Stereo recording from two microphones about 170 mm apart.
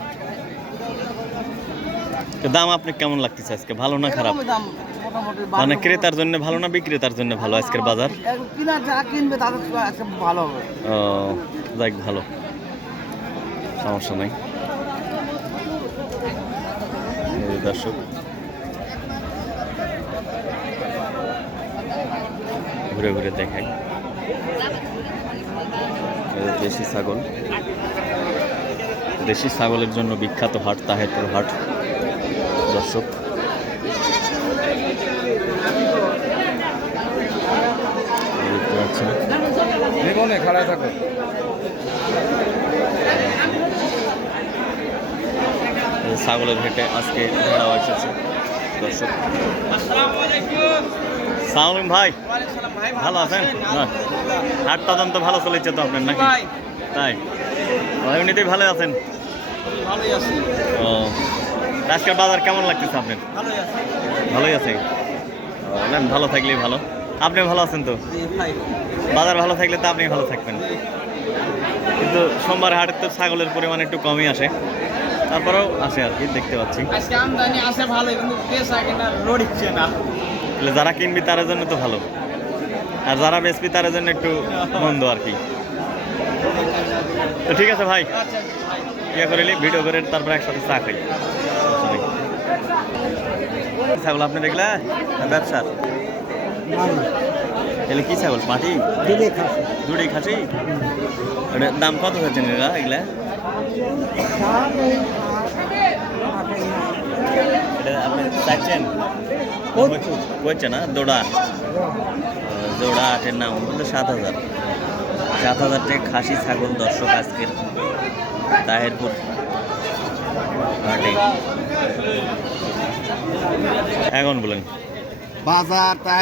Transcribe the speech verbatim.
দাম আপনি কেমন লাগতেছে আজকে, ভালো না খারাপ? মানে ক্রেতার জন্য ভালো না বিক্রেতার জন্য ভালো আজকের বাজার? ভালো হবে। ও যাক, ভালো, সমস্যা নাই। দর্শক ঘুরে ঘুরে দেখাই দেশি ছাগল। দেশি ছাগলের জন্য বিখ্যাত হাট তাহেরপুর হাট। দর্শক দেখতে পাচ্ছেন ছাগলের হেঁটে আজকে ভেড়াও এসেছে। দর্শক সালাম ভাই, ভালো আছেন? হাট টাদান তো ভালো চলেছে তো আপনার নাকি? তাই এমনিতেই ভালো আছেন? ও আজকের বাজার কেমন লাগতেছে আপনার? ভালোই আছে। ভালো থাকলেই ভালো। আপনি ভালো আছেন তো? বাজার ভালো থাকলে তো আপনি ভালো থাকবেন। কিন্তু সোমবার হাটের তো ছাগলের পরিমাণ একটু কমই আসে, তারপরেও আসে আর কি, দেখতে পাচ্ছি। যারা কিনবি তার জন্য তো ভালো, আর যারা বেচবি তার জন্য একটু মন্দ আর কি। তো ঠিক আছে ভাই, ইয়ে করিলি ভিডিও করে তারপরে একসাথে চা খাই। ছাগল আপনি দেখলে ব্যবসার এগুলো কি ছাগল? পাটি দুটি খাসি। দাম কত হচ্ছেন এগুলা? এগুলা এটা আপনি চাচ্ছেন বলছে না? দৌড়া দৌড়া আটের নাম বলতে সাত হাজার সাত হাজার টাকা খাসি ছাগল। দর্শক আজকের তাহেরপুর হাটে এখন বলেন বাজার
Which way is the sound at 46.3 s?
10° left (ahead or behind).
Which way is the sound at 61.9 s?
5° left (ahead or behind).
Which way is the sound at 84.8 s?
20° left (ahead or behind).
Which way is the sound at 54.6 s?
10° left (ahead or behind).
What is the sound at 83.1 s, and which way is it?
A man's voice, 15° left (ahead or behind).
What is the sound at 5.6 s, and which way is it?
Speech, 5° left (ahead or behind).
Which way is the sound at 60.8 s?
40° left (ahead or behind).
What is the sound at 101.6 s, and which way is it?
A man's voice, 10° left (ahead or behind).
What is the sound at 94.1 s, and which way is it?
A man's voice, 10° left (ahead or behind).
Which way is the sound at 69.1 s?
10° left (ahead or behind).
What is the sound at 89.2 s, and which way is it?
A man's voice, 5° left (ahead or behind).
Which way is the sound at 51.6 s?
25° left (ahead or behind).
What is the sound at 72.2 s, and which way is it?
A man's voice, 10° left (ahead or behind).